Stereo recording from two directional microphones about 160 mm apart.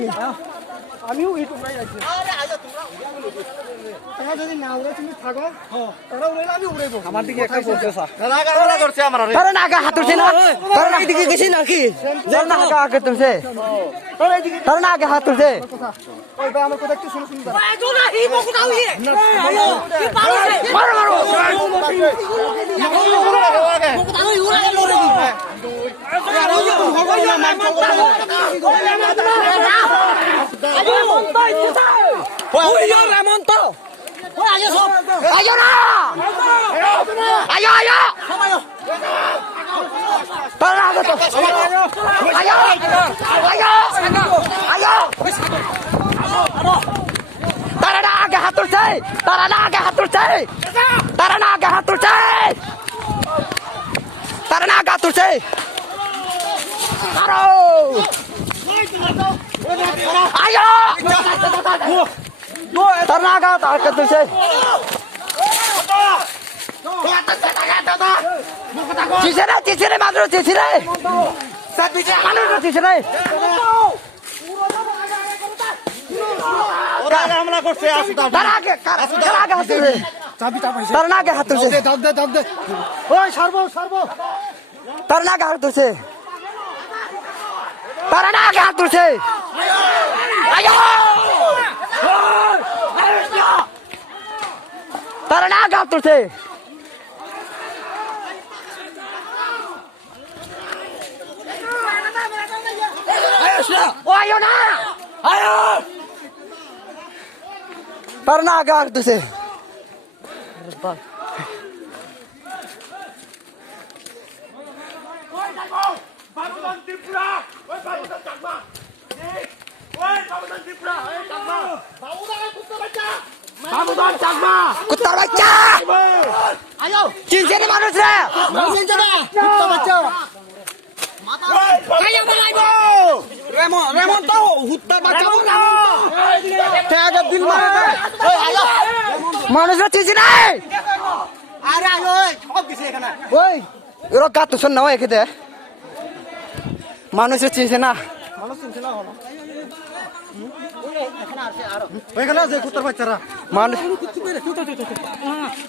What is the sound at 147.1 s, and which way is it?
Speech, 15° right (ahead or behind).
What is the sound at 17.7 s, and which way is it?
Speech, 10° left (ahead or behind).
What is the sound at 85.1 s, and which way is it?
Speech, 15° right (ahead or behind).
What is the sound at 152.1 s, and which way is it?
Speech, 20° left (ahead or behind).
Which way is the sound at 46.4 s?
70° left (ahead or behind).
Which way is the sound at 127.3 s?
40° right (ahead or behind).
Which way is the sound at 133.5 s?
65° right (ahead or behind).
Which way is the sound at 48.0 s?
10° right (ahead or behind).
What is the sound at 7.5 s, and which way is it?
A man's voice, 30° left (ahead or behind).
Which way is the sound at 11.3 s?
60° right (ahead or behind).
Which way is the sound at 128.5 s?
40° right (ahead or behind).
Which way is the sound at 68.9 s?
Centre (ahead or behind).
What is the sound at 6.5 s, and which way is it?
A man's voice, 25° left (ahead or behind).